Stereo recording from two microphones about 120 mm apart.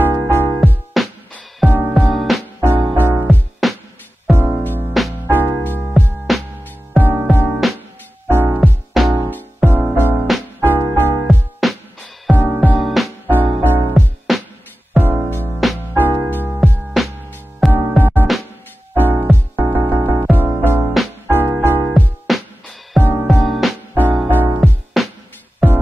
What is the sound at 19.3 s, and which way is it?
Music, 20° right (ahead or behind).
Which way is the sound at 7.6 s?
Centre (ahead or behind).